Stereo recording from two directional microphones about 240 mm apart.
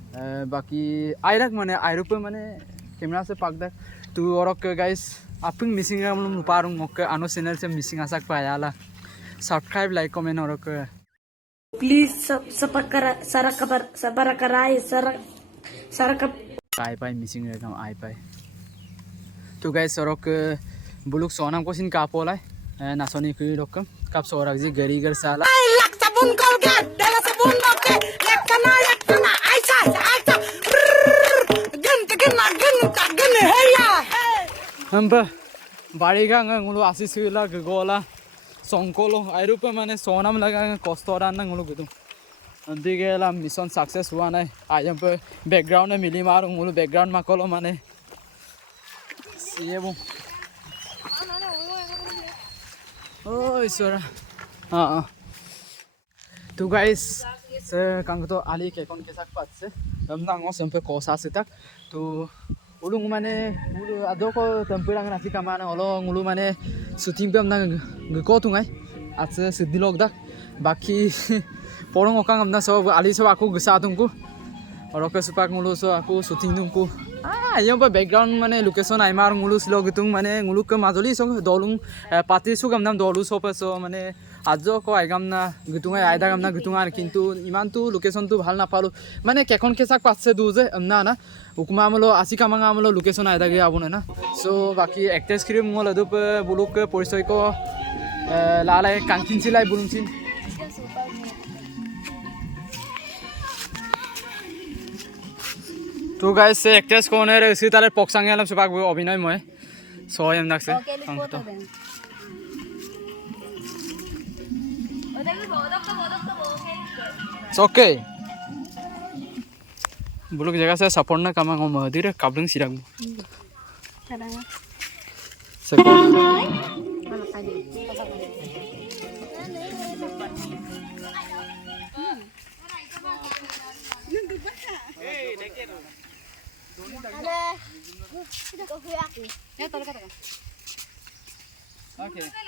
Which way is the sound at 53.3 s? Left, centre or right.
Right.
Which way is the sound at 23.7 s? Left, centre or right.
Centre.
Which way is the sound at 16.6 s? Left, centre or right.
Centre.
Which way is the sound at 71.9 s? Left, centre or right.
Centre.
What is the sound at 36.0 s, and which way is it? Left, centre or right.
Speech, centre.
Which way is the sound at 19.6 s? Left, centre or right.
Centre.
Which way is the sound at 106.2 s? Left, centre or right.
Centre.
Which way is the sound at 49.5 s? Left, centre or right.
Centre.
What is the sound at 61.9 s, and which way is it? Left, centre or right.
Speech, centre.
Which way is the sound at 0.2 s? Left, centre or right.
Centre.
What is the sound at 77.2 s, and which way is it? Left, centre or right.
Speech, centre.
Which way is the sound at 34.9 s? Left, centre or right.
Centre.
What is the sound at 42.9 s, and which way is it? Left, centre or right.
Speech, centre.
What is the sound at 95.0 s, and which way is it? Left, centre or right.
Speech, centre.